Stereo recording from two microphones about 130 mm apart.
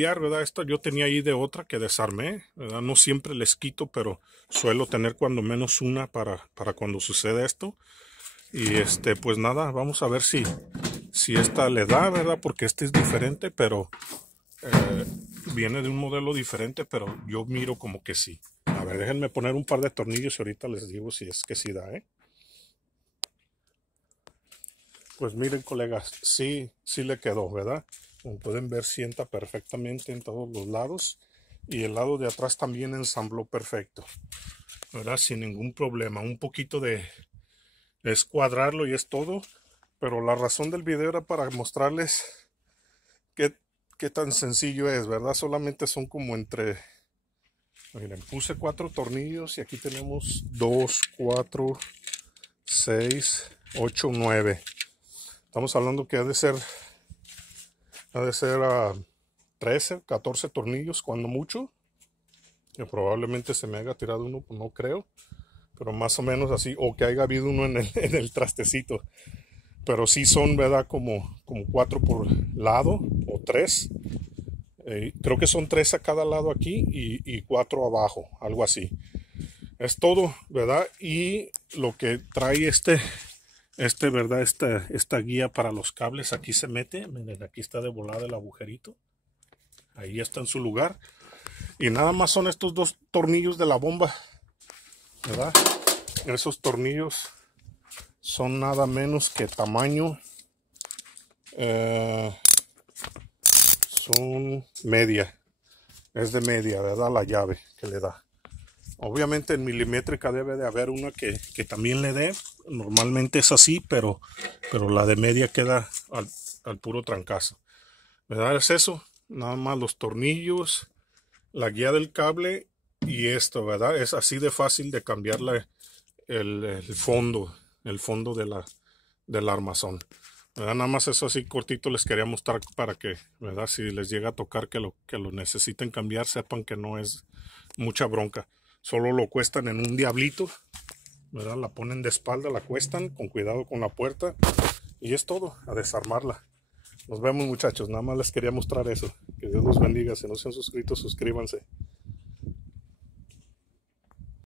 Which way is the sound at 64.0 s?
20° right (ahead or behind).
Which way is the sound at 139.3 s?
20° right (ahead or behind).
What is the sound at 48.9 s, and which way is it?
Speech, 20° right (ahead or behind).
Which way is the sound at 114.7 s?
45° right (ahead or behind).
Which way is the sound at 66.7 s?
20° right (ahead or behind).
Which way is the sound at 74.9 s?
5° right (ahead or behind).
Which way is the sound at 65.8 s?
10° right (ahead or behind).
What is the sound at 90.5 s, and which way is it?
Speech, 20° right (ahead or behind).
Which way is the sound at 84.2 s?
15° left (ahead or behind).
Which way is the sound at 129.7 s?
Centre (ahead or behind).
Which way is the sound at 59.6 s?
5° right (ahead or behind).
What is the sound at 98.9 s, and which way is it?
Speech, 15° right (ahead or behind).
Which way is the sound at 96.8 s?
20° right (ahead or behind).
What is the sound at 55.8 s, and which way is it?
Speech, 20° right (ahead or behind).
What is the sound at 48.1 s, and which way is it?
Speech, 5° right (ahead or behind).